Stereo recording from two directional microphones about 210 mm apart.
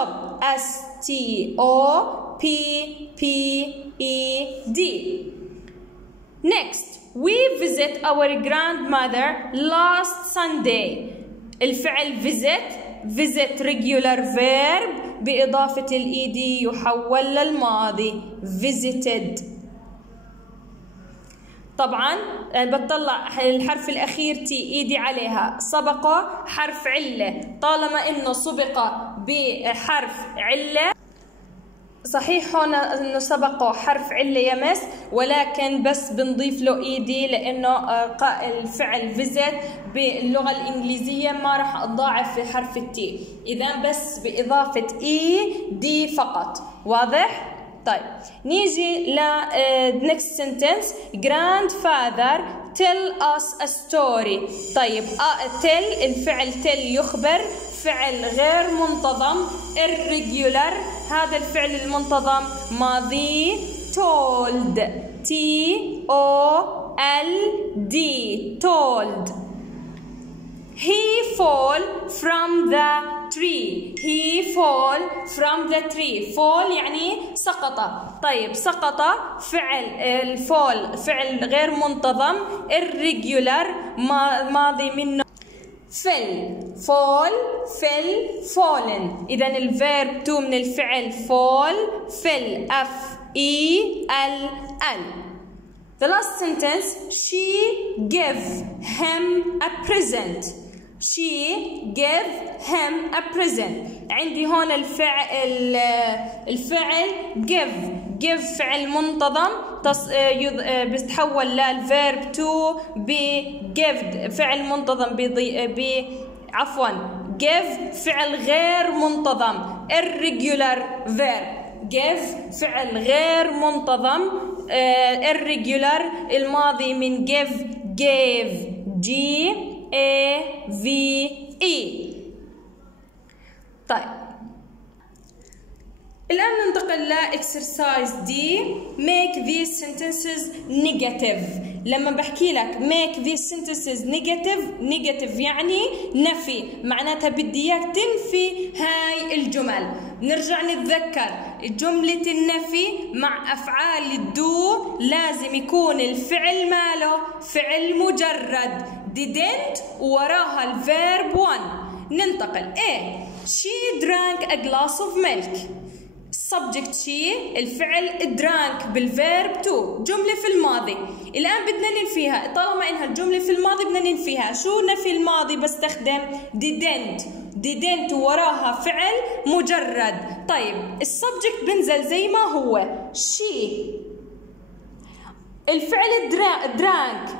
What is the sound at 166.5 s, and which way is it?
A woman's voice, 35° left (ahead or behind).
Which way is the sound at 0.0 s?
15° right (ahead or behind).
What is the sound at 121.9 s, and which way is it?
A woman's voice, 25° left (ahead or behind).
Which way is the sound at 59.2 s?
25° left (ahead or behind).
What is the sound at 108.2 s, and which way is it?
A woman's voice, 5° left (ahead or behind).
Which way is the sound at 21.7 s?
5° right (ahead or behind).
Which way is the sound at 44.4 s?
10° left (ahead or behind).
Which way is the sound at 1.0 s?
15° right (ahead or behind).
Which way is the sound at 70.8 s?
5° left (ahead or behind).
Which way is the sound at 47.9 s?
Centre (ahead or behind).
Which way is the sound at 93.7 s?
Centre (ahead or behind).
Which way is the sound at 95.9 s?
10° left (ahead or behind).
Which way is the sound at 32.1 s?
10° left (ahead or behind).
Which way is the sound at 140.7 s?
25° left (ahead or behind).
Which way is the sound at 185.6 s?
20° left (ahead or behind).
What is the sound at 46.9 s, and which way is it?
A woman's voice, 5° left (ahead or behind).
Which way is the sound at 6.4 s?
5° right (ahead or behind).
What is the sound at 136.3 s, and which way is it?
A woman's voice, 45° left (ahead or behind).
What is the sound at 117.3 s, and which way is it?
A woman's voice, centre (ahead or behind).